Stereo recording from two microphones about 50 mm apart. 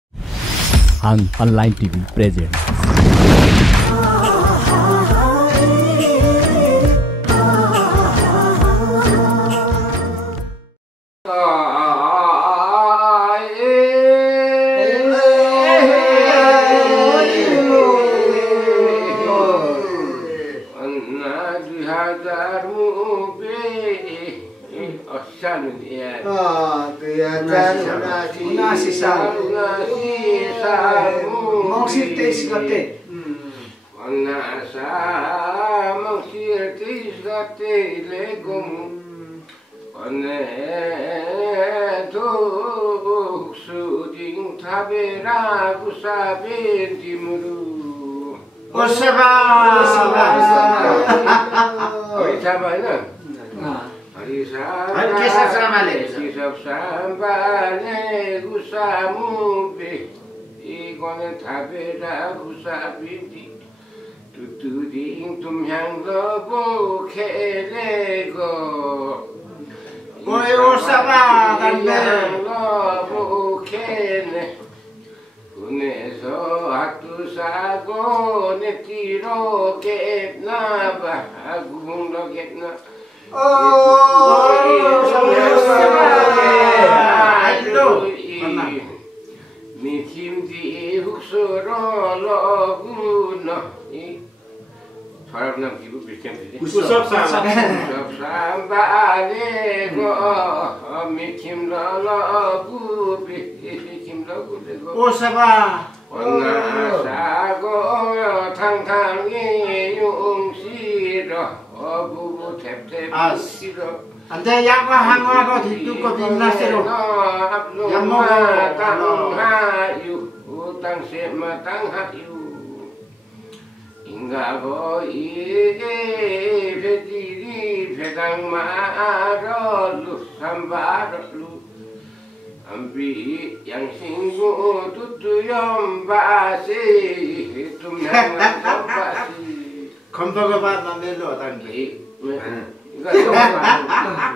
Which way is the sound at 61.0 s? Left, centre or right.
Centre.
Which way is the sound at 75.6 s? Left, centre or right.
Centre.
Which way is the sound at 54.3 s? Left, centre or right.
Centre.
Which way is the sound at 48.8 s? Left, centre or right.
Centre.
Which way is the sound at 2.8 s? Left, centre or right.
Centre.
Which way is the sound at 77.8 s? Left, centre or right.
Centre.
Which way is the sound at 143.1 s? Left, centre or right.
Centre.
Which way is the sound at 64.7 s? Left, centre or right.
Centre.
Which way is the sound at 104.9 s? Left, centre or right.
Centre.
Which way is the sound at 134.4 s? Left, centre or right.
Centre.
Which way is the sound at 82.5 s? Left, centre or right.
Centre.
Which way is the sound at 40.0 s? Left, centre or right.
Centre.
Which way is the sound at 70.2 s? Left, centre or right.
Centre.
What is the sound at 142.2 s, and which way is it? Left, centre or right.
A man's voice, centre.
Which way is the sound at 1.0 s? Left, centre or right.
Centre.